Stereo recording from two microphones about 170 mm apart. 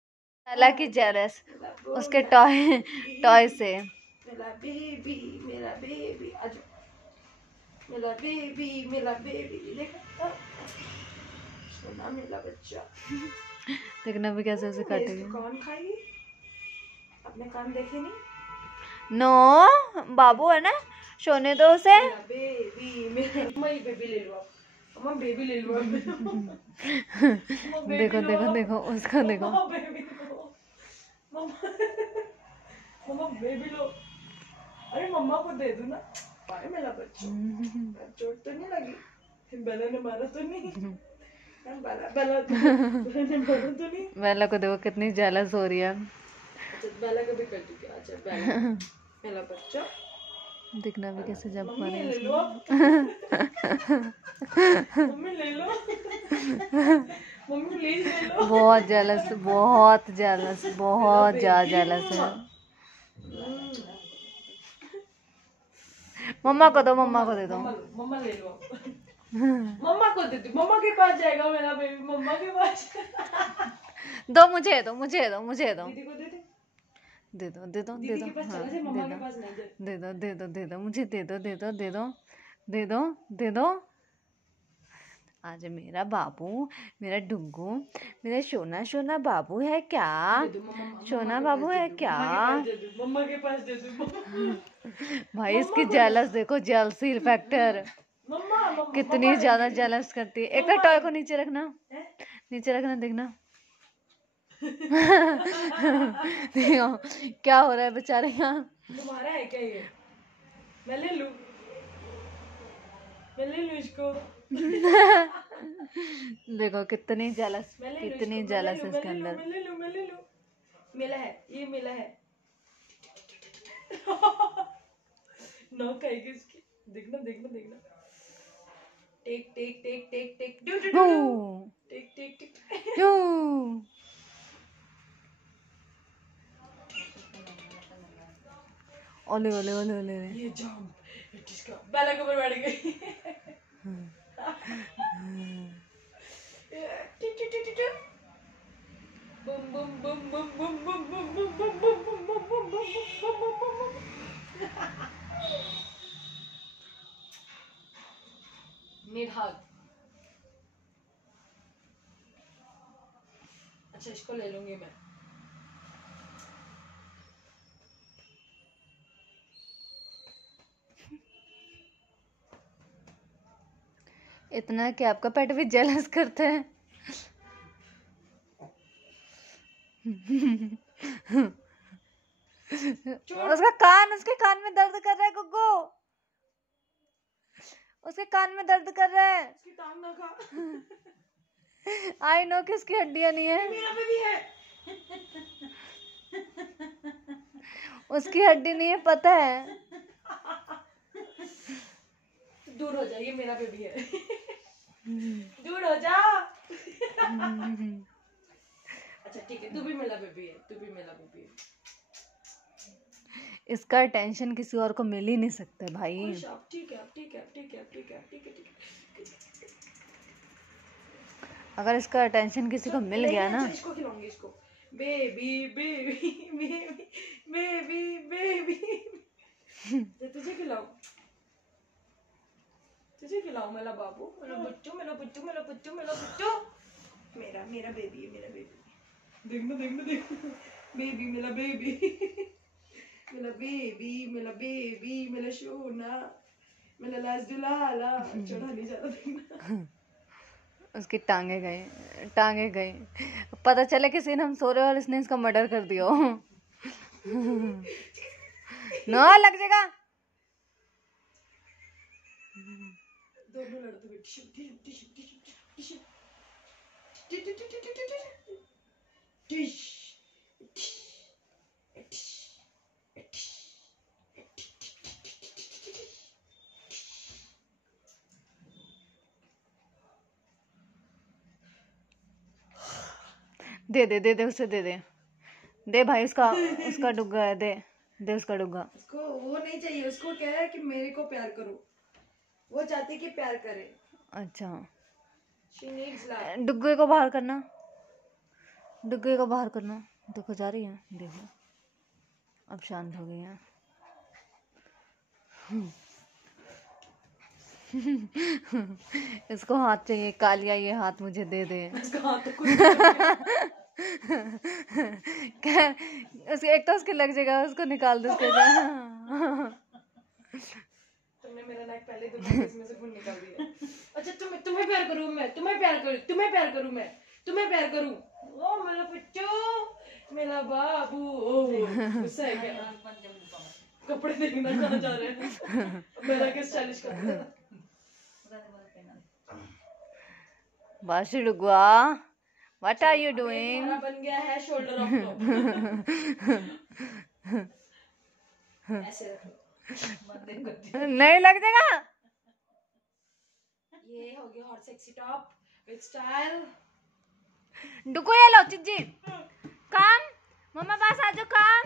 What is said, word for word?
हालांकि जेलस उसके toy toy से। मेरा बेबी मेरा बेबी आजा, मेरा बेबी मेरा बेबी देखा सोना मेरा बच्चा। देखना भी कैसे उसे काटेगी। कौन खाएगी? अपने कान देखे नहीं? नो बाबू है ना, सोने दो उसे। मेरा बेबी मेरा मई बेबी ले लो, मम्मा बेबी ले लो। देखो देखो देखो उसका देखो। मम्मा बेबी लो। अरे मम्मा को दे दो ना। अरे मेरा बच्चा चोट तो नहीं लगी? बेला ने मारा तो नहीं? बेला बेला ने मारा तो नहीं? बेला को देखो कितनी जेलस हो रही है। अच्छा बेला को भी कर चुकी है। अच्छा बेला मेरा बच्चा दिखना भी कैसे जब पा रहे हैं। मम्मी ले लो, मम्मी ले लो। बहुत जेलस, बहुत जेलस, बहुत ज्यादा जेलस है। मम्मा को दो, मम्मा को दे दो। मम्मा ले लो, मम्मा को दे दो। मम्मा के पास जाएगा मेरा बेबी, मम्मा के पास। दो मुझे दो, मुझे दो, मुझे दो। दीदी को दे दे। दे दो दे दो दे दो हाँ, दे दो दे दो दे दो दे दो मुझे दे दो दे दो दे दो दे दो दे दो। आज मेरा बाबू, मेरा डुग्गू, मेरा सोना सोना बाबू है क्या? सोना बाबू है क्या? मम्मा के पास दे दो। भाई इसकी जेलस देखो, जेलसी फैक्टर कितनी ज्यादा जेलस करती है। एक टॉय को नीचे रखना, नीचे रखना, देखना क्या हो रहा है बेचारे यहाँ। तुम्हारा है क्या ये? मैं ले लूं, मैं ले लूं इसको। देखो कितनी जेलस, कितनी जेलस इसके अंदर। मैं ले लूं, मैं ले लूं। मेला है ये, मेला है। नौ खाएगी इसकी। देखना देखना देखना। Take take take take take take take take. ओले ओले ओले ओले ये जाम बेला के ऊपर बैठ गई। बम बम बम बम बम बम बम बम बम बम बम बम। नीड हग। अच्छा इसको ले लूंगी मैं। इतना कि आपका पेट भी जेलस करता है। उसका कान, उसके कान में दर्द कर रहा है गुग्गू। उसके कान में दर्द कर रहा है। उसकी टांग ना खा। आई नो कि उसकी हड्डियां नहीं है। मेरा पे भी है। उसकी हड्डी नहीं है, पता है। दूर हो जाइए, मेरा पे भी है। दूर हो जा। अच्छा ठीक है, तू भी मेरा बेबी है, तू भी मेरा बेबी है। इसका टेंशन किसी और को मिल ही नहीं सकता भाई। ठीक है ठीक है ठीक है ठीक है ठीक है ठीक है। अगर इसका अटेंशन किसी को मिल गया ना, इसको खिलाऊंगी, इसको baby baby baby baby baby. तुझे खिलाऊं, तुझे खिलाऊं मेरा बाबू, मेरा बुच्चू, मेरा बुच्चू, मेरा बुच्चू, मेरा बुच्चू, मेरा मेरा बेबी है, मेरा बेबी। देखना देखना देखना, बेबी मेरा बेबी, मेरा बेबी, मेरा बेबी, मेरा सोना, मेरा लाजदुलाला। चढ़ा नहीं जा रहा, देखना उसकी टांगे गई, टांगे गई। पता चले किसी ने हम सो रहे और इसने इसका मर्डर कर दिया हो। ना लग जाएगा। दोनों लड़ते दे दे दे दे उसे दे दे दे भाई, उसका उसका डुग्गा है, दे दे उसका डुग्गा। उसको वो नहीं चाहिए, उसको क्या है कि मेरे को प्यार करो, वो चाहती कि प्यार करे। अच्छा डुग्गे को बाहर करना, डुग्गे को बाहर करना। देखो जा रही है, देखो अब शांत हो गई है। इसको हाथ चाहिए, कालिया ये हाथ मुझे दे दे। इसका हाथ तो कुछ उसके एक तो उसके लग जाएगा, उसको निकाल दो उसके। तुमने मेरा नाक पहले तो इसमें से खून निकाल दिया। अच्छा तुम्हें तुम्हें प्यार करूं मैं, तुम्हें प्यार करूं, तुम्हें प्यार करूं मैं, तुम्हें प्यार करूं। ओ मेरा बच्चू, मेरा बाबू। ओ गुस्सा है क्या? कपड़े देखना कहाँ जा रहे हैं? मेरा क्या स्टाइलिश कर रहा है? बाशी डुगवा, what are you doing? हमारा बन गया है शोल्डर ऑफ लव। ऐसे नहीं लग जाएगा। ये हो गया hot sexy top with style. डुको ये लो चिज्जी, काम मम्मा पास आ जाओ, काम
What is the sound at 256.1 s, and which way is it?
Speech, 5° right (ahead or behind).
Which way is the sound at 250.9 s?
15° right (ahead or behind).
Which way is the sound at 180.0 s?
5° right (ahead or behind).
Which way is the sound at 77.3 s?
Centre (ahead or behind).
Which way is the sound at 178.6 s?
20° left (ahead or behind).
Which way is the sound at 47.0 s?
30° left (ahead or behind).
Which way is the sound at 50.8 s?
15° right (ahead or behind).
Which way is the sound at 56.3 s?
15° right (ahead or behind).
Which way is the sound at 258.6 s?
20° right (ahead or behind).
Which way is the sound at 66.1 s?
10° right (ahead or behind).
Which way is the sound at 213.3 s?
20° right (ahead or behind).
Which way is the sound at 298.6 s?
15° right (ahead or behind).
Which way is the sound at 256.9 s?
10° right (ahead or behind).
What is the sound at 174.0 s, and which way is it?
A woman's voice, 20° right (ahead or behind).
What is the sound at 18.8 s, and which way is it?
Speech, 5° right (ahead or behind).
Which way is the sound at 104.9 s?
15° right (ahead or behind).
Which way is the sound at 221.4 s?
15° right (ahead or behind).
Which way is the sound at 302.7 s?
20° right (ahead or behind).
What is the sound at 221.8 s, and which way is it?
A woman's voice, 15° right (ahead or behind).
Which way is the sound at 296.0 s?
15° right (ahead or behind).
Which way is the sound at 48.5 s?
10° left (ahead or behind).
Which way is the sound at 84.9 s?
5° right (ahead or behind).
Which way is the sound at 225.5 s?
30° left (ahead or behind).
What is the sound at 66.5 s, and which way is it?
A man's voice, 10° right (ahead or behind).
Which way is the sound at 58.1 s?
15° right (ahead or behind).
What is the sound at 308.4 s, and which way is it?
A woman's voice, 20° right (ahead or behind).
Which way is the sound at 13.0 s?
Centre (ahead or behind).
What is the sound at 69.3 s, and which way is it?
Speech, 10° right (ahead or behind).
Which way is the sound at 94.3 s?
Centre (ahead or behind).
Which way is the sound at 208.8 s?
15° right (ahead or behind).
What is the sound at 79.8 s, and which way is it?
A woman's voice, 5° right (ahead or behind).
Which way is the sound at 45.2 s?
10° right (ahead or behind).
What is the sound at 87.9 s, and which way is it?
Speech, 15° right (ahead or behind).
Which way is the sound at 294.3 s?
10° right (ahead or behind).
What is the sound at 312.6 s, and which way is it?
Snicker, 20° right (ahead or behind).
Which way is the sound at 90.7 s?
10° right (ahead or behind).